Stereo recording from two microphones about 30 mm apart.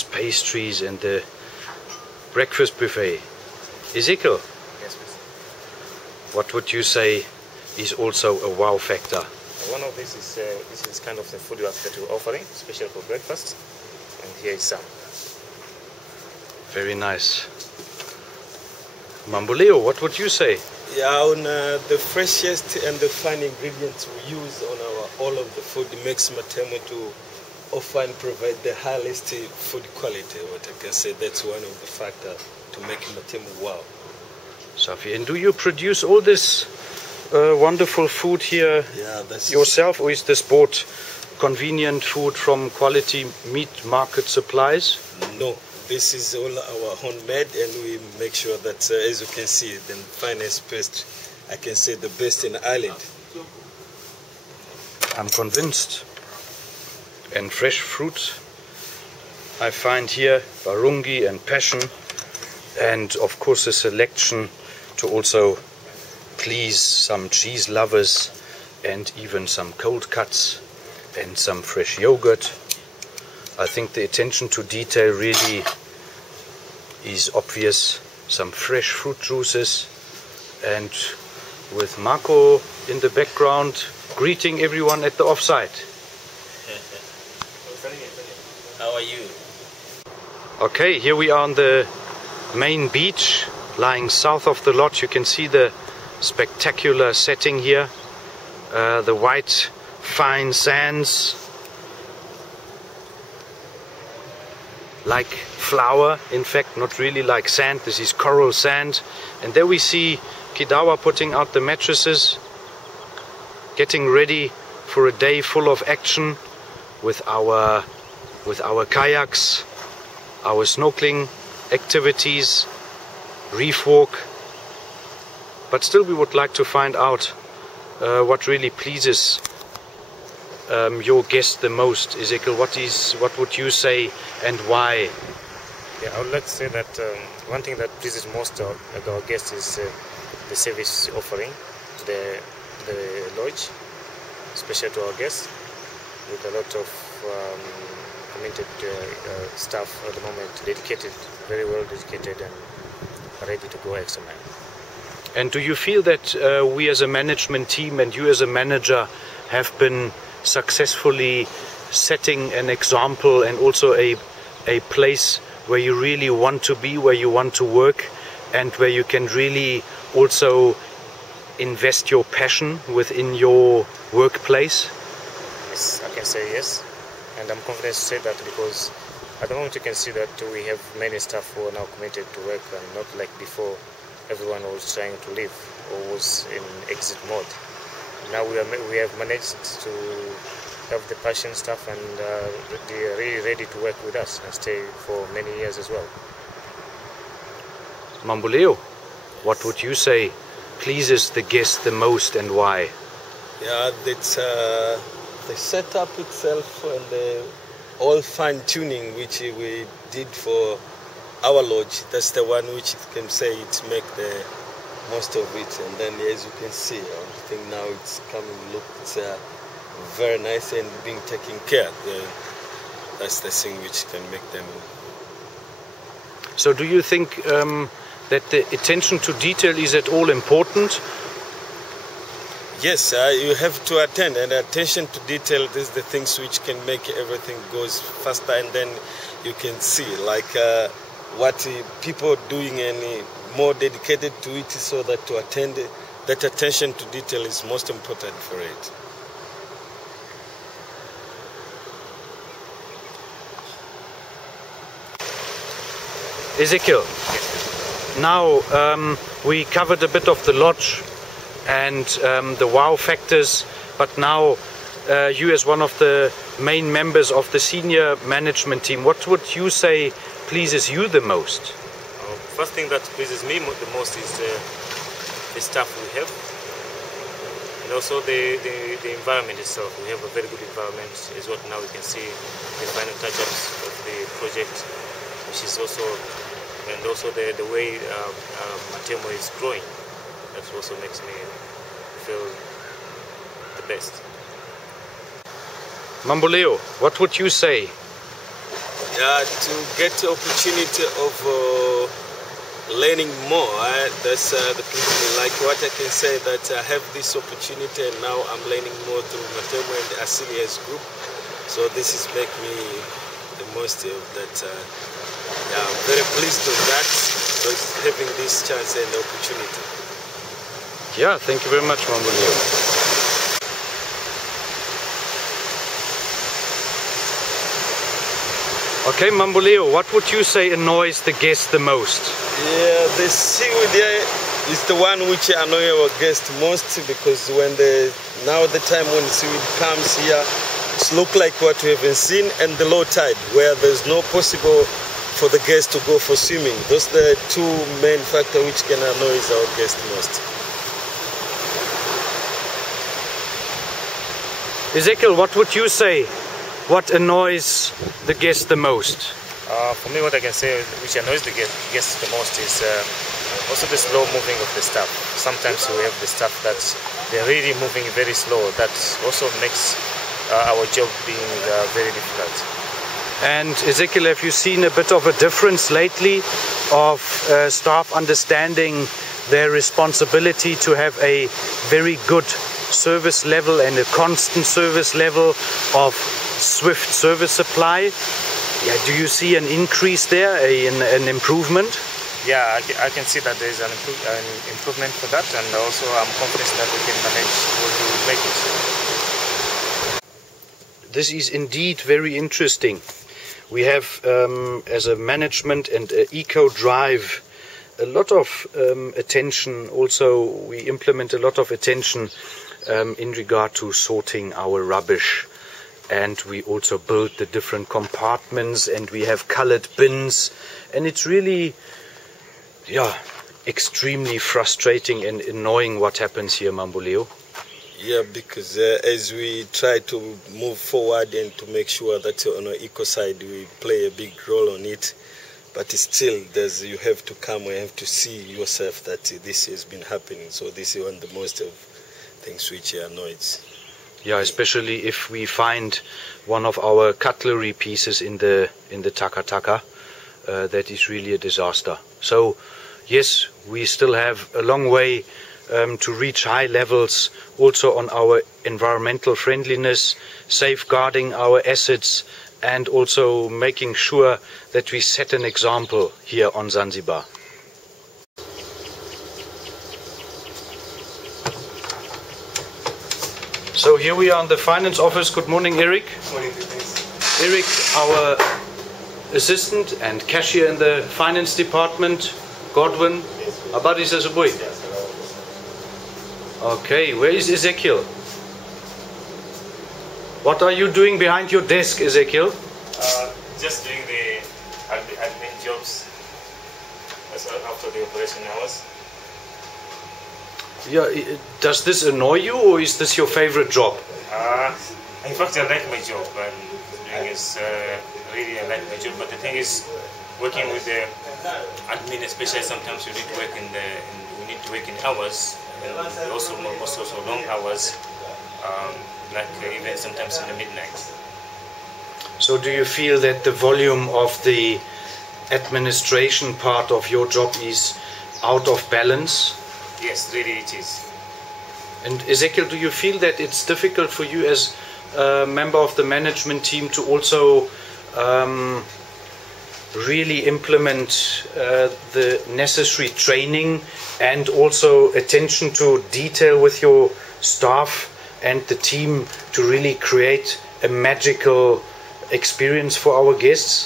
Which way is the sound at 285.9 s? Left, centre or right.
Centre.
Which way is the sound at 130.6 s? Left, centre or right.
Centre.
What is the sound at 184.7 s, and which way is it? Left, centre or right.
Speech, centre.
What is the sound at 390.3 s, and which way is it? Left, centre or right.
Speech, centre.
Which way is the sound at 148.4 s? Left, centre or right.
Centre.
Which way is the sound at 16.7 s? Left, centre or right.
Centre.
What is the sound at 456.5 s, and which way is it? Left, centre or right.
Speech, centre.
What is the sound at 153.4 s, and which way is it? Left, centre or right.
Speech, centre.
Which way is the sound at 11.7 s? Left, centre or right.
Centre.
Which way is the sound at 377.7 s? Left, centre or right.
Centre.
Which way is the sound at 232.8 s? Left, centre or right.
Centre.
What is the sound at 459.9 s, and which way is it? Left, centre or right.
Speech, centre.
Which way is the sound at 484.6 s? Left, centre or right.
Centre.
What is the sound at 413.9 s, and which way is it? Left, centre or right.
Speech, centre.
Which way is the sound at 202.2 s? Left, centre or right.
Centre.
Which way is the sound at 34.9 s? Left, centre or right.
Centre.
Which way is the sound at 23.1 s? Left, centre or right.
Centre.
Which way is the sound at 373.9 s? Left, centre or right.
Centre.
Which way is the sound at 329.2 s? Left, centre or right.
Centre.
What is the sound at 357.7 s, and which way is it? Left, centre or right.
Speech, centre.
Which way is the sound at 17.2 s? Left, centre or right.
Centre.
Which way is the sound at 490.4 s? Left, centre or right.
Centre.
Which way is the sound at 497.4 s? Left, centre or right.
Centre.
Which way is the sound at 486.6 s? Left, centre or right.
Centre.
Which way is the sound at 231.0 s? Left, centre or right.
Centre.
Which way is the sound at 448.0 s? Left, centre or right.
Centre.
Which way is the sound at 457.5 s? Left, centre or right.
Centre.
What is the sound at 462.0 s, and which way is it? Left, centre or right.
Speech, centre.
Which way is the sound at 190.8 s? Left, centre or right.
Centre.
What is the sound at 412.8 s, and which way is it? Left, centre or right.
Speech, centre.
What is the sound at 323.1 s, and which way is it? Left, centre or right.
Waterfall, centre.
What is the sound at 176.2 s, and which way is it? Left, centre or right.
Speech, centre.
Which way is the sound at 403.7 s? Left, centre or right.
Centre.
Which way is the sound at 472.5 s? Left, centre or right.
Centre.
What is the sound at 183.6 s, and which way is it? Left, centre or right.
Speech, centre.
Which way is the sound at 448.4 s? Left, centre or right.
Centre.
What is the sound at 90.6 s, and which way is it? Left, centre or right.
Speech, centre.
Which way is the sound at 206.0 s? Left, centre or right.
Centre.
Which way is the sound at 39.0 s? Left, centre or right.
Centre.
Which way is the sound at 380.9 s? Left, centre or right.
Centre.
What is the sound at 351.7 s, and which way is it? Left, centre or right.
Waves, left.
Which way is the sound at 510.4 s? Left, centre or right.
Centre.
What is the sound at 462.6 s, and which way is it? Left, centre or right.
Speech, centre.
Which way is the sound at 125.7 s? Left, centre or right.
Centre.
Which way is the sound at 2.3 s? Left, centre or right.
Centre.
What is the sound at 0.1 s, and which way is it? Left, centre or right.
Speech, centre.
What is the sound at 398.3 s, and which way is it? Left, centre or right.
Stream, centre.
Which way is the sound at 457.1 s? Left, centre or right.
Centre.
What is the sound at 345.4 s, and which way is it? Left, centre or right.
Speech, centre.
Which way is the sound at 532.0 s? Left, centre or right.
Centre.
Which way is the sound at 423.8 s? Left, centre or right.
Centre.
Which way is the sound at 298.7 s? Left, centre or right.
Left.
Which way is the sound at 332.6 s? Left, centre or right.
Centre.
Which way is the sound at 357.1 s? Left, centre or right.
Centre.